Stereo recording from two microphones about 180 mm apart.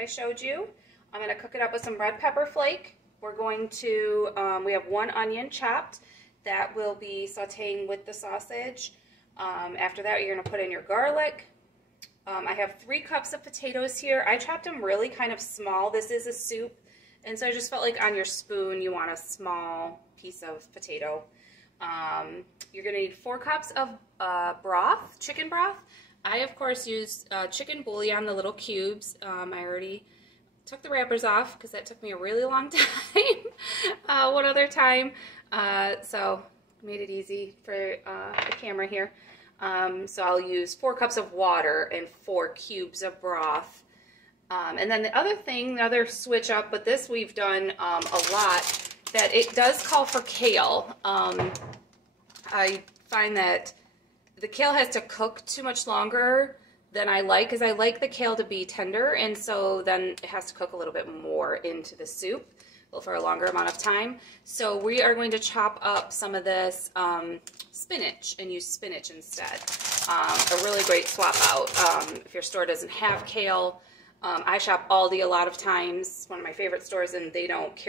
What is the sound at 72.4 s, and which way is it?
A woman's voice, 15° left (ahead or behind).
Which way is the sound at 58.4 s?
20° left (ahead or behind).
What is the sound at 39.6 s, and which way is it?
A woman's voice, 10° left (ahead or behind).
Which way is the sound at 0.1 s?
10° left (ahead or behind).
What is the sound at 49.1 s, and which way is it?
A woman's voice, 10° left (ahead or behind).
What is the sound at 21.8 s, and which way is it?
A woman's voice, 10° left (ahead or behind).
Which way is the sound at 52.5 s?
20° left (ahead or behind).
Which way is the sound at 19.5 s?
15° left (ahead or behind).